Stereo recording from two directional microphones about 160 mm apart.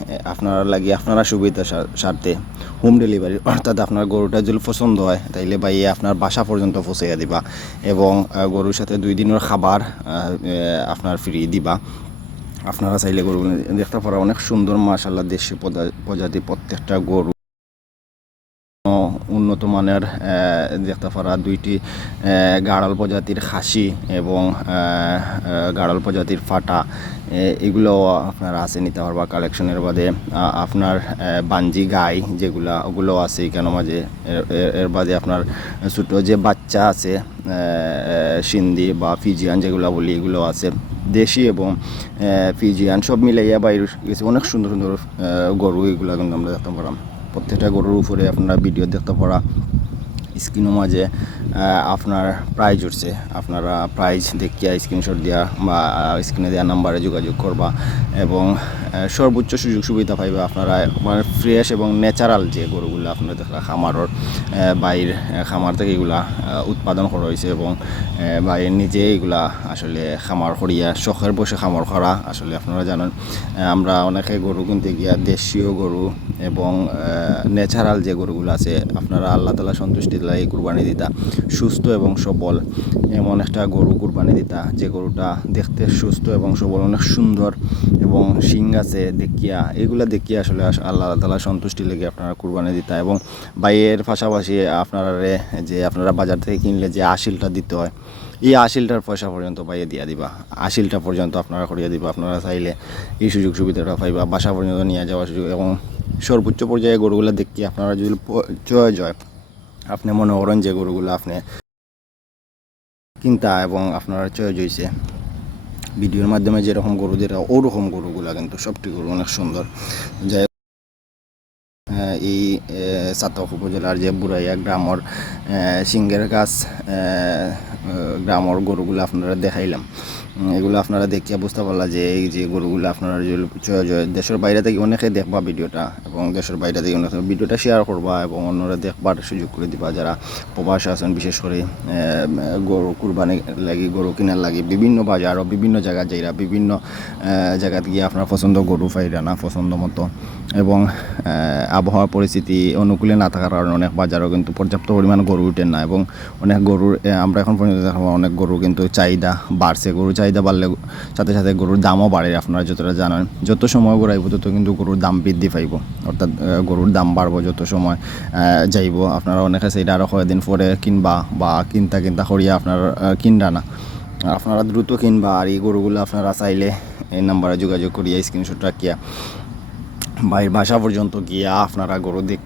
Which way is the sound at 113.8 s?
Centre (ahead or behind).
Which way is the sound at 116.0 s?
15° right (ahead or behind).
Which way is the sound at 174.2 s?
20° right (ahead or behind).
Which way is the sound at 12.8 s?
15° right (ahead or behind).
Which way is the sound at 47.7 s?
10° right (ahead or behind).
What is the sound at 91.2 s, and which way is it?
Speech, centre (ahead or behind).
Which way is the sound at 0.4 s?
10° right (ahead or behind).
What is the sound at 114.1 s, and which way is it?
Speech, 10° right (ahead or behind).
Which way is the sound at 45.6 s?
10° right (ahead or behind).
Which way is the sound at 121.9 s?
20° right (ahead or behind).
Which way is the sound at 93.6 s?
5° right (ahead or behind).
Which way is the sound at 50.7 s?
5° right (ahead or behind).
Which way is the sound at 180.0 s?
15° right (ahead or behind).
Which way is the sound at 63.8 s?
5° right (ahead or behind).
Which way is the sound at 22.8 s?
10° right (ahead or behind).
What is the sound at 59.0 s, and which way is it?
Speech, 5° right (ahead or behind).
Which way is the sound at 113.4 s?
10° right (ahead or behind).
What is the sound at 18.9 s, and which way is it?
Speech, centre (ahead or behind).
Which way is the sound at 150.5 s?
5° right (ahead or behind).